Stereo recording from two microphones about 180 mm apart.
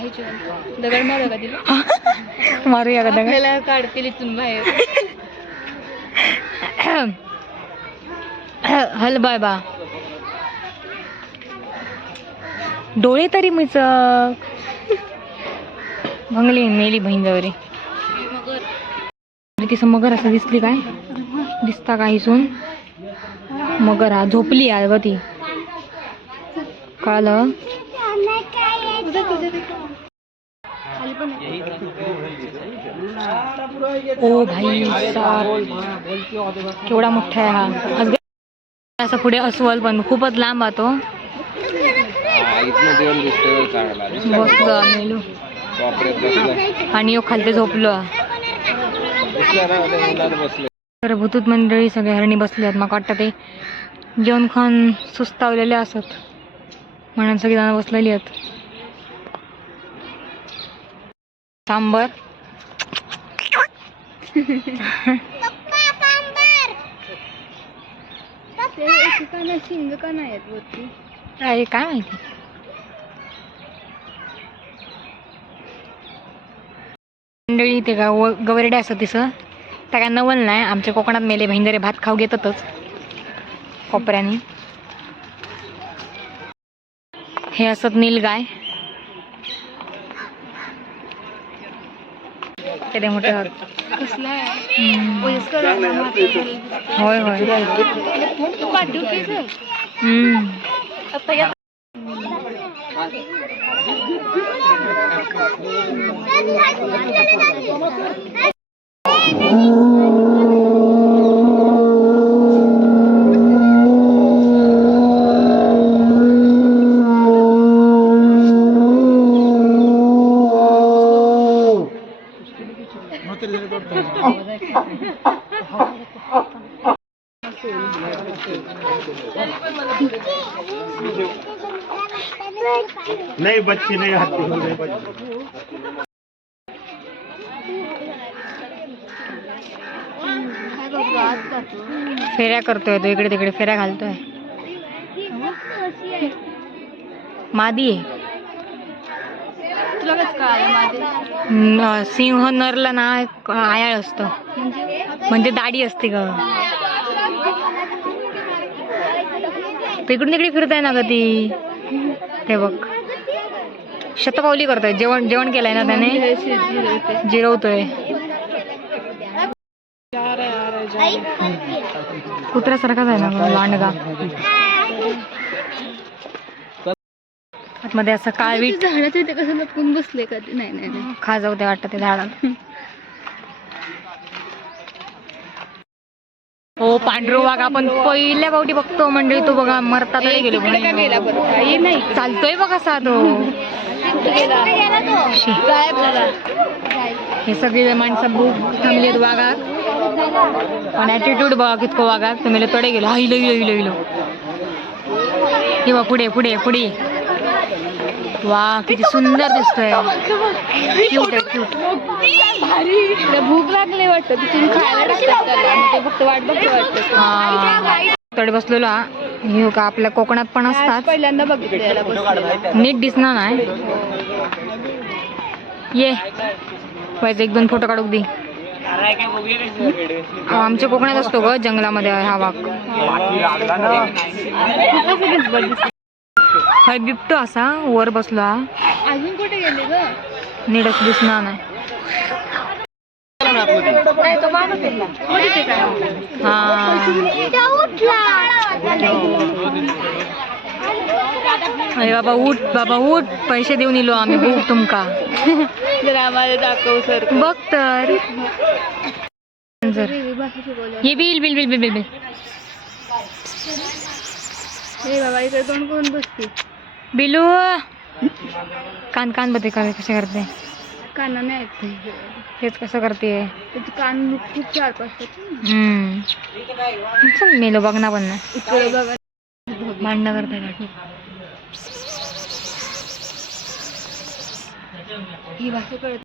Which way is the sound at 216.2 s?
30° right (ahead or behind).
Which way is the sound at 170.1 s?
55° left (ahead or behind).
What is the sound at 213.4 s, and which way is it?
A woman's voice, 30° right (ahead or behind).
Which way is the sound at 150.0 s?
35° right (ahead or behind).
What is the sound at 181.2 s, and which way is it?
A woman's voice, 5° left (ahead or behind).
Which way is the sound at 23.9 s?
15° right (ahead or behind).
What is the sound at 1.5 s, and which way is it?
A woman's voice, 10° left (ahead or behind).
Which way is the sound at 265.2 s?
45° right (ahead or behind).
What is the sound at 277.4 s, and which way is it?
Speech, 5° right (ahead or behind).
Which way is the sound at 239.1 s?
65° left (ahead or behind).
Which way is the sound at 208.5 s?
Centre (ahead or behind).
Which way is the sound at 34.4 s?
5° right (ahead or behind).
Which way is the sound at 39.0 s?
5° left (ahead or behind).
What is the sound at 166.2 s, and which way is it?
A woman's voice, 35° right (ahead or behind).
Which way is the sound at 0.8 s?
65° left (ahead or behind).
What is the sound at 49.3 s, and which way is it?
Speech, 55° left (ahead or behind).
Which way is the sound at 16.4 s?
5° left (ahead or behind).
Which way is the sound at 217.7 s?
50° left (ahead or behind).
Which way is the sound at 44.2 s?
55° left (ahead or behind).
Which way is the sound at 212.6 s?
55° left (ahead or behind).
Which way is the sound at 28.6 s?
45° left (ahead or behind).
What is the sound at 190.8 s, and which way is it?
Speech, 30° right (ahead or behind).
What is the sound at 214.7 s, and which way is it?
Chatter, 25° right (ahead or behind).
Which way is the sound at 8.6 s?
5° left (ahead or behind).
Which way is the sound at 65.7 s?
45° left (ahead or behind).